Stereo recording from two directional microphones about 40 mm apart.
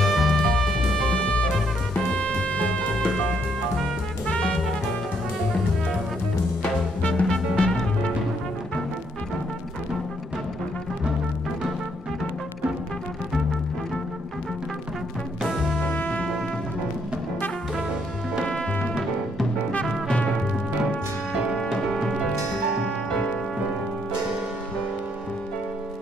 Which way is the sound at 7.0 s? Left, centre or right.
Left.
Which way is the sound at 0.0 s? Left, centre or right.
Centre.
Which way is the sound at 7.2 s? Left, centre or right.
Left.